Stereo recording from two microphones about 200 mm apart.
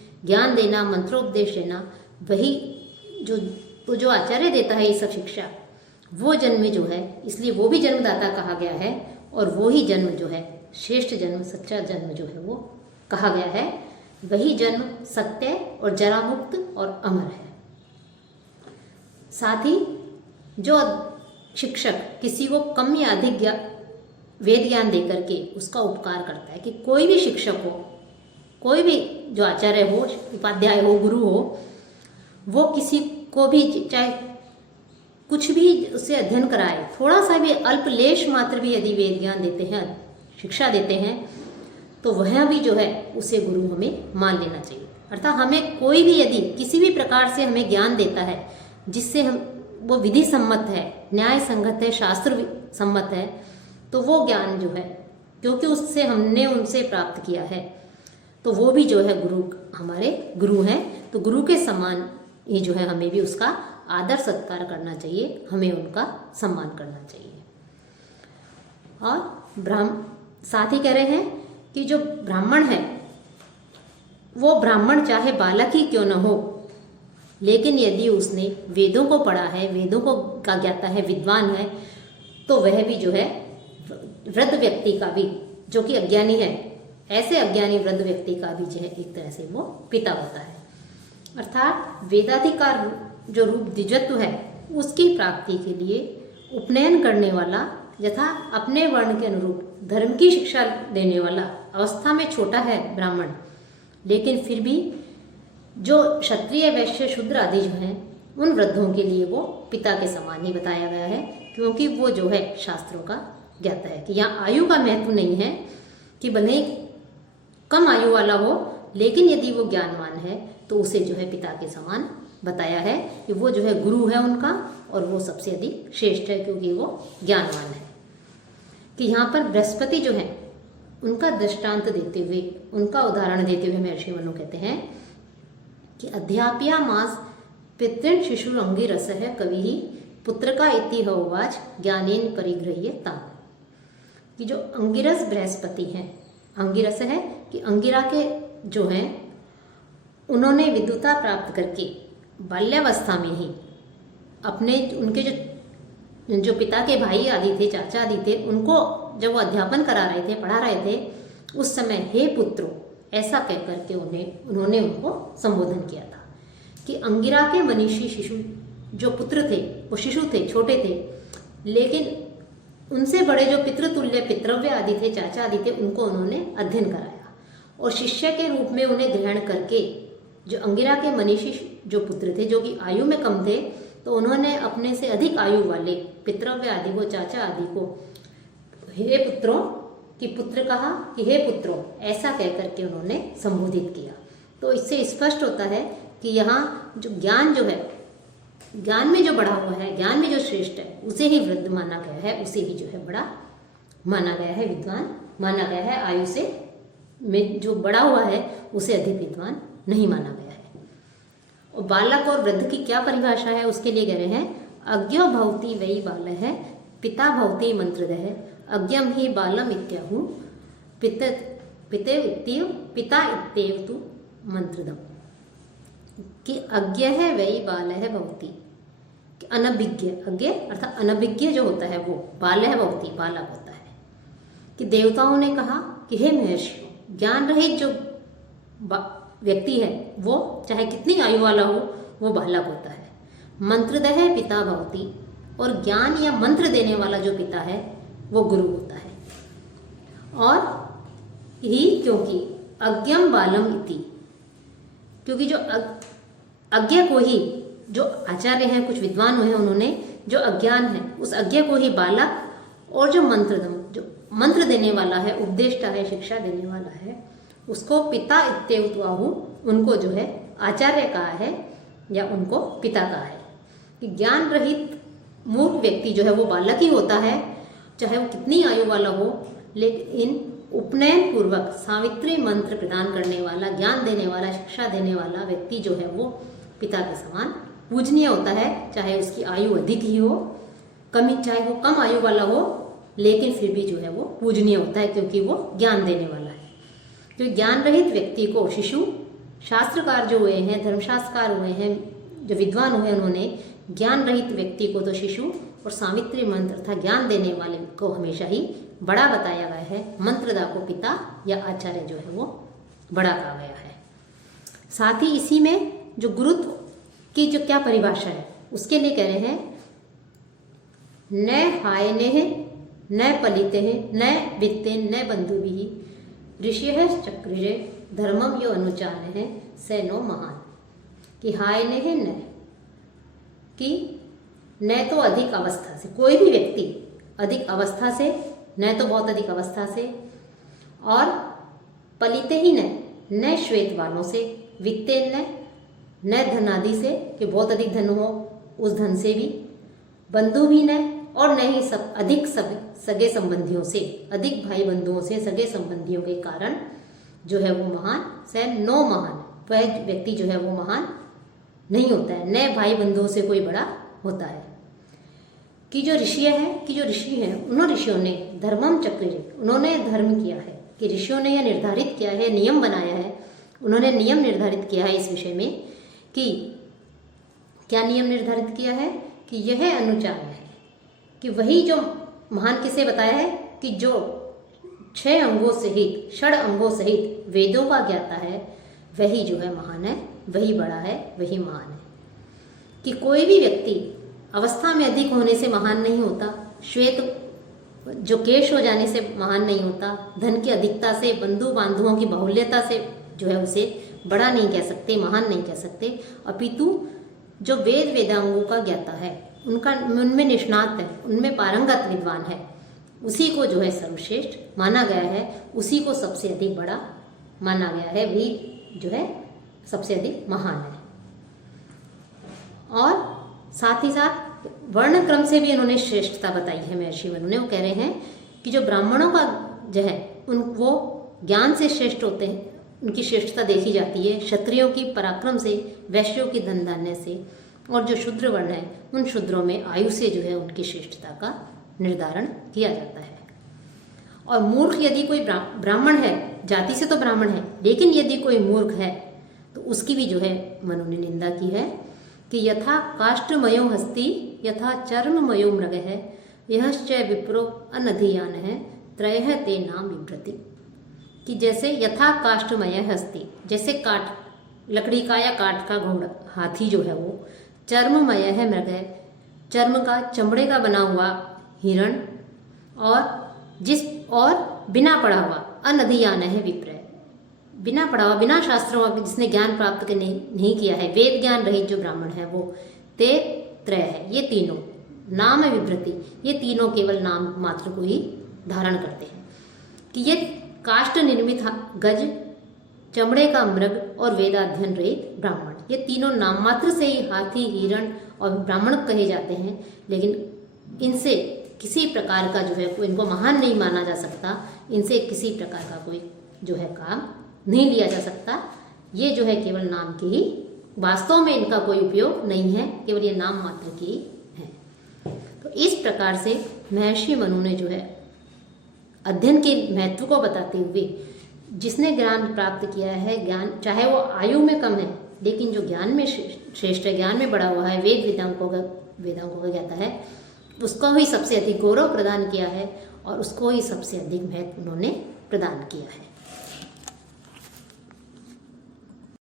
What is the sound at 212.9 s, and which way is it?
A woman's voice, 60° right (ahead or behind).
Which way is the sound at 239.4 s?
60° right (ahead or behind).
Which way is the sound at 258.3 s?
65° right (ahead or behind).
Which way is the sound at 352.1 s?
55° right (ahead or behind).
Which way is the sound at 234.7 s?
65° right (ahead or behind).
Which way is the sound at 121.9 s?
60° right (ahead or behind).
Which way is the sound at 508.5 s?
60° right (ahead or behind).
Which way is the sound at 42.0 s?
60° right (ahead or behind).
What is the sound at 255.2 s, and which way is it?
A woman's voice, 65° right (ahead or behind).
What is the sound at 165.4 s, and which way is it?
A woman's voice, 55° right (ahead or behind).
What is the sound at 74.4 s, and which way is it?
A woman's voice, 60° right (ahead or behind).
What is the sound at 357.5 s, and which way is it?
A woman's voice, 55° right (ahead or behind).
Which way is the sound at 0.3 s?
65° right (ahead or behind).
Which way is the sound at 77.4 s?
65° right (ahead or behind).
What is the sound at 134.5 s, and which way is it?
A woman's voice, 60° right (ahead or behind).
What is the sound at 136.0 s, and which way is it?
A woman's voice, 60° right (ahead or behind).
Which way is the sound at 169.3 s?
65° right (ahead or behind).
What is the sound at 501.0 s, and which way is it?
A woman's voice, 65° right (ahead or behind).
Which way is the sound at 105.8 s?
60° right (ahead or behind).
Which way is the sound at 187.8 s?
60° right (ahead or behind).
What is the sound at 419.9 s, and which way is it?
A woman's voice, 55° right (ahead or behind).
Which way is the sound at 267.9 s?
60° right (ahead or behind).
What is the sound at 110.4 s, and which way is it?
A woman's voice, 60° right (ahead or behind).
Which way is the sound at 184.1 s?
60° right (ahead or behind).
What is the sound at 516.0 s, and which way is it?
A woman's voice, 60° right (ahead or behind).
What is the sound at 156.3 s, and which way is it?
A woman's voice, 60° right (ahead or behind).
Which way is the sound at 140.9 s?
60° right (ahead or behind).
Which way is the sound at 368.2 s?
55° right (ahead or behind).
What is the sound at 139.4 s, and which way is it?
A woman's voice, 65° right (ahead or behind).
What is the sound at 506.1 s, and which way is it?
A woman's voice, 60° right (ahead or behind).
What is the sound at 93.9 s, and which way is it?
A woman's voice, 60° right (ahead or behind).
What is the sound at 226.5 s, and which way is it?
A woman's voice, 60° right (ahead or behind).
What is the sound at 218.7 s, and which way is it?
A woman's voice, 65° right (ahead or behind).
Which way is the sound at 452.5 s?
65° right (ahead or behind).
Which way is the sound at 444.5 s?
60° right (ahead or behind).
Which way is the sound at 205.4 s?
40° right (ahead or behind).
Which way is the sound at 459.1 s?
65° right (ahead or behind).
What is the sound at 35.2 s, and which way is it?
A woman's voice, 60° right (ahead or behind).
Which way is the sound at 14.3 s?
60° right (ahead or behind).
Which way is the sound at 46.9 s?
60° right (ahead or behind).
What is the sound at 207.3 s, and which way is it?
A woman's voice, 55° right (ahead or behind).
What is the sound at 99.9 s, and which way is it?
A woman's voice, 60° right (ahead or behind).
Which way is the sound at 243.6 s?
60° right (ahead or behind).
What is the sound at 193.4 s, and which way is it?
A woman's voice, 50° right (ahead or behind).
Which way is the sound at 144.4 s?
60° right (ahead or behind).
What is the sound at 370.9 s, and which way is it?
A woman's voice, 55° right (ahead or behind).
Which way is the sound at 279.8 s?
65° right (ahead or behind).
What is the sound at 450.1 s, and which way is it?
A woman's voice, 60° right (ahead or behind).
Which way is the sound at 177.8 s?
60° right (ahead or behind).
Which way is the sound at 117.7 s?
60° right (ahead or behind).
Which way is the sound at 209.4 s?
60° right (ahead or behind).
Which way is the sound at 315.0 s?
60° right (ahead or behind).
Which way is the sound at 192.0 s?
55° right (ahead or behind).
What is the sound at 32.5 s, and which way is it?
A woman's voice, 55° right (ahead or behind).